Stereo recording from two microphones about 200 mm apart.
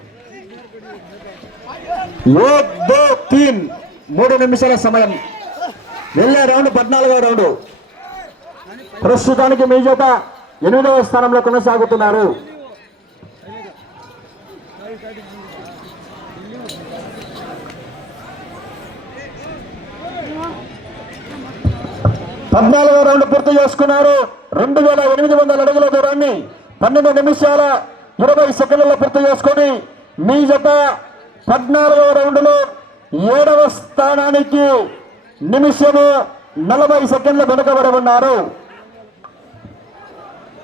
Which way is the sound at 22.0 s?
20° right (ahead or behind).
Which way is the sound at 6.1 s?
45° left (ahead or behind).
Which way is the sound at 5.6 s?
20° left (ahead or behind).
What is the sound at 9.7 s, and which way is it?
A man's voice, 25° right (ahead or behind).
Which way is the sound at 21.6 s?
20° right (ahead or behind).